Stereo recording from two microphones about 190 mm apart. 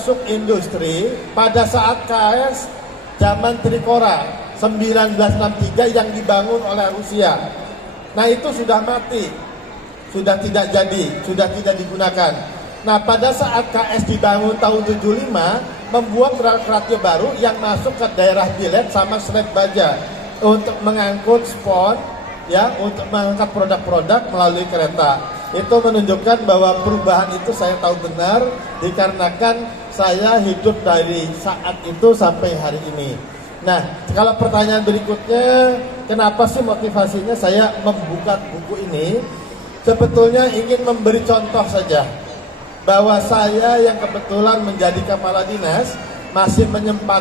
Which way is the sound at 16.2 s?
25° left (ahead or behind).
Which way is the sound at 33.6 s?
25° left (ahead or behind).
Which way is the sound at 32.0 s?
25° left (ahead or behind).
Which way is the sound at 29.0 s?
25° left (ahead or behind).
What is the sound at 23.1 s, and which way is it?
A woman's voice, 30° left (ahead or behind).